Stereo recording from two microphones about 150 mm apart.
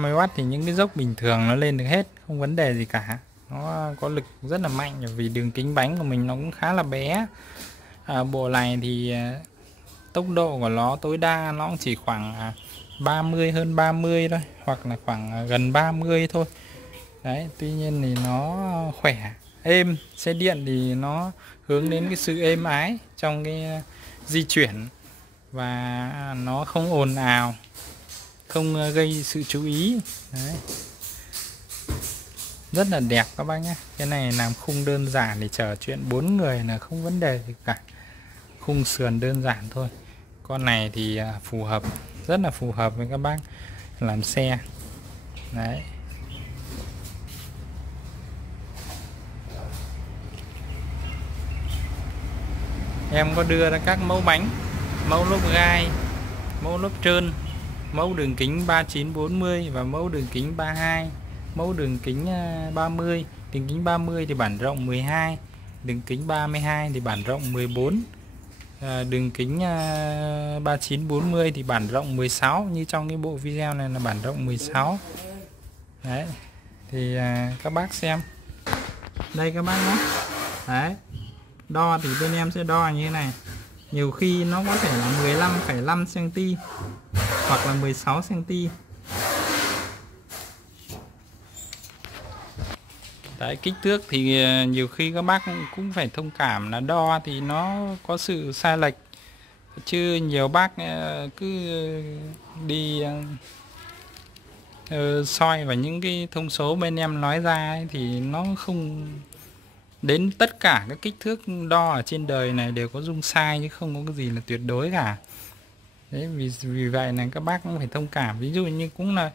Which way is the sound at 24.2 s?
5° left (ahead or behind).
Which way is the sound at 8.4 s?
Centre (ahead or behind).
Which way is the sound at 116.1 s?
25° right (ahead or behind).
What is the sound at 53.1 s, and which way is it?
Speech, 10° right (ahead or behind).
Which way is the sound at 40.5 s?
5° right (ahead or behind).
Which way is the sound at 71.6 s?
5° right (ahead or behind).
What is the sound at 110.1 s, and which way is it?
Speech, centre (ahead or behind).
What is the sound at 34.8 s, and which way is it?
Speech, 15° left (ahead or behind).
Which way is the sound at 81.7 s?
5° right (ahead or behind).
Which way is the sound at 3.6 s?
Centre (ahead or behind).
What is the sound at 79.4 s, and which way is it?
Speech, 5° right (ahead or behind).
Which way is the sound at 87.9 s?
15° right (ahead or behind).